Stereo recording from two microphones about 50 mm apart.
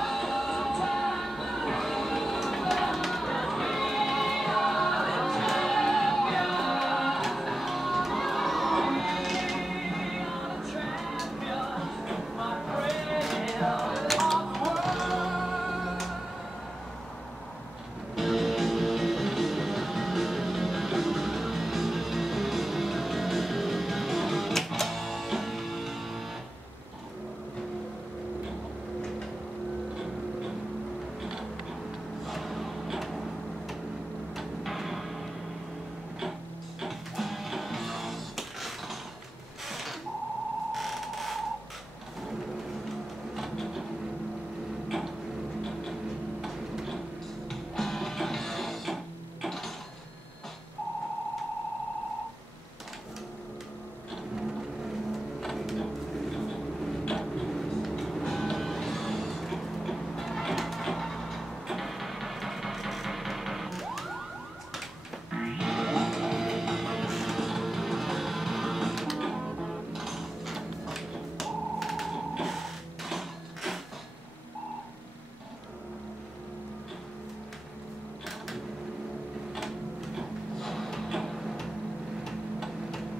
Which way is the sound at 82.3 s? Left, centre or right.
Centre.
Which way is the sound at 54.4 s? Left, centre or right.
Centre.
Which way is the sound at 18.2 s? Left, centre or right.
Centre.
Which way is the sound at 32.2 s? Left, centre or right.
Centre.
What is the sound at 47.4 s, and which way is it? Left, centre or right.
Music, centre.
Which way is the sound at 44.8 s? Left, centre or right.
Centre.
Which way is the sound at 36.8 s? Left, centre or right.
Centre.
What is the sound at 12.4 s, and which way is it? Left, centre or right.
Music, centre.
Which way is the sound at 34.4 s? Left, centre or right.
Centre.